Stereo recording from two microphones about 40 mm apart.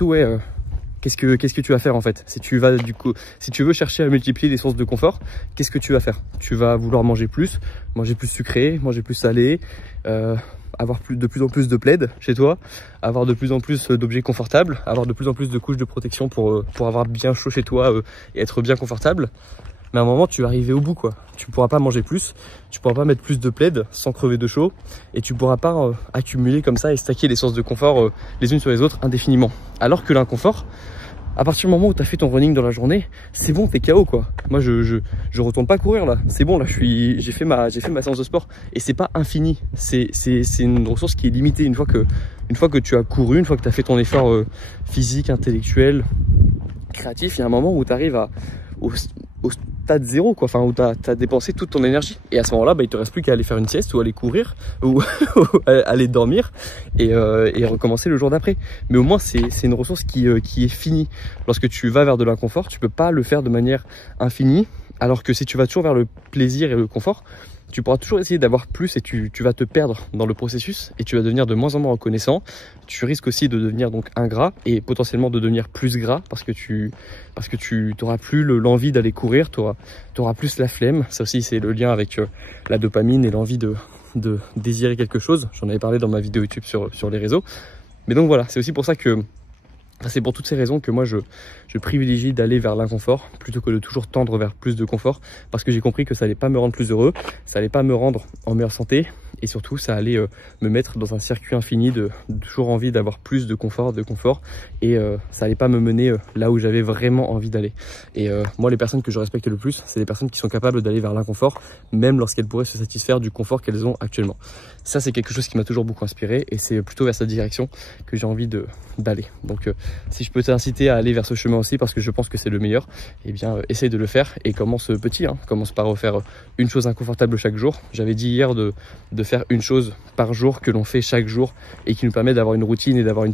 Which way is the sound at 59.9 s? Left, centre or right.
Left.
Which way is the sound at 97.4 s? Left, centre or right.
Left.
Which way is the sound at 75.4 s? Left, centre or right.
Left.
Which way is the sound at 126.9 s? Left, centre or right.
Left.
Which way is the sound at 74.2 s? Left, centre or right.
Left.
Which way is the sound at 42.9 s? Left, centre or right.
Left.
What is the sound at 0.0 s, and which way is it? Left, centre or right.
Speech, left.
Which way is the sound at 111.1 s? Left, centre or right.
Left.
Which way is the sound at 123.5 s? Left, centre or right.
Centre.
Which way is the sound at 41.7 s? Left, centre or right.
Left.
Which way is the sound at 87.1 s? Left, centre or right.
Left.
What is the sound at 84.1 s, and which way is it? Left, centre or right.
Speech, left.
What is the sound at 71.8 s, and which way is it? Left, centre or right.
Speech, left.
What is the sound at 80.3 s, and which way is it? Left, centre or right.
Speech, left.